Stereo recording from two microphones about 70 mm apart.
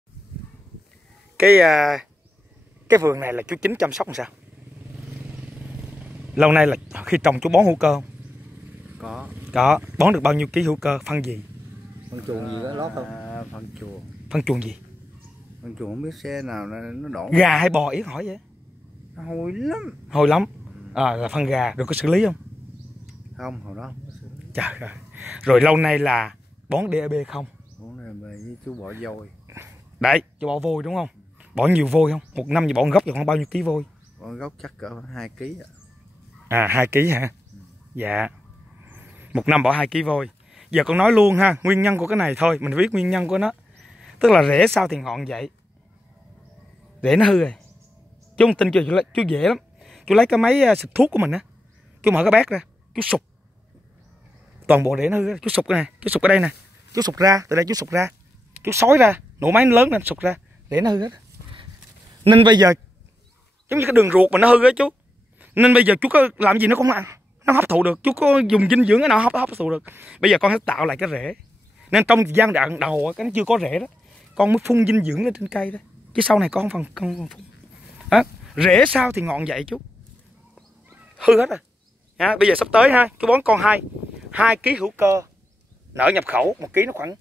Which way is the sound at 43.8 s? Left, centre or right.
Centre.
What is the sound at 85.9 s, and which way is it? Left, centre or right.
Speech, right.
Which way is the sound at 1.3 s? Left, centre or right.
Right.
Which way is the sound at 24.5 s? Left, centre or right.
Right.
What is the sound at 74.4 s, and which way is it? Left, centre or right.
Speech, right.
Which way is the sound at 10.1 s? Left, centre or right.
Centre.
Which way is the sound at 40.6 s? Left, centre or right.
Centre.